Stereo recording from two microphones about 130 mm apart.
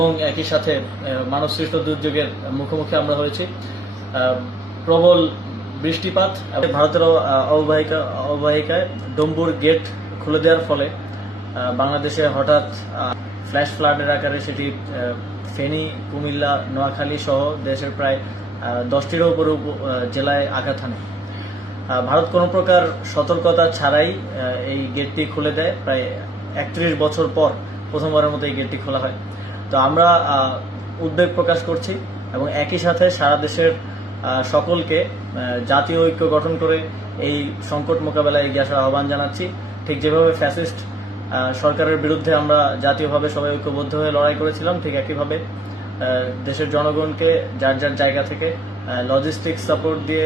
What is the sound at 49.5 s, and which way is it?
Speech, 25° right (ahead or behind).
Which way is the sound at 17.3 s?
20° right (ahead or behind).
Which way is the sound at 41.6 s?
25° right (ahead or behind).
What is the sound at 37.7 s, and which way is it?
Speech, 25° right (ahead or behind).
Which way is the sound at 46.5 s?
25° right (ahead or behind).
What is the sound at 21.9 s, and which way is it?
Speech, 25° right (ahead or behind).